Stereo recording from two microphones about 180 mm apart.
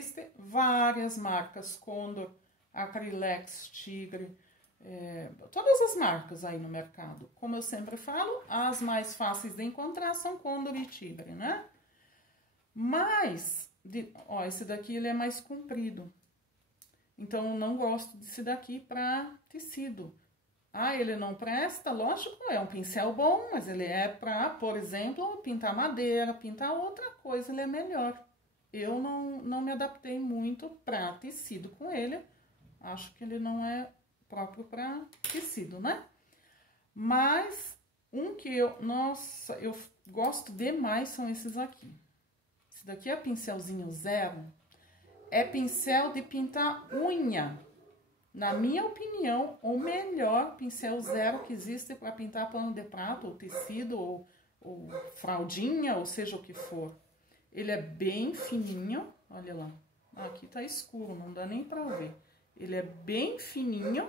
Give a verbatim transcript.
várias marcas, Condor, Acrylex, Tigre, é, todas as marcas aí no mercado. Como eu sempre falo, as mais fáceis de encontrar são Condor e Tigre, né? Mas, de, ó, esse daqui ele é mais comprido. Então, eu não gosto desse daqui pra tecido. Ah, ele não presta? Lógico, é um pincel bom, mas ele é pra, por exemplo, pintar madeira, pintar outra coisa, ele é melhor. Eu não, não me adaptei muito pra tecido com ele. Acho que ele não é próprio pra tecido, né? Mas, um que eu, nossa, eu gosto demais são esses aqui. Esse daqui é pincelzinho zero. É pincel de pintar unha. Na minha opinião, o melhor pincel zero que existe para pintar pano de prato, ou tecido, ou, ou fraldinha, ou seja o que for. Ele é bem fininho, olha lá. Aqui tá escuro, não dá nem pra ver. Ele é bem fininho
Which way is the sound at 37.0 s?
50° left (ahead or behind).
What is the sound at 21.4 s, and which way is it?
A woman's voice, 55° left (ahead or behind).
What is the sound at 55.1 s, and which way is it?
A woman's voice, 55° left (ahead or behind).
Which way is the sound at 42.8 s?
50° left (ahead or behind).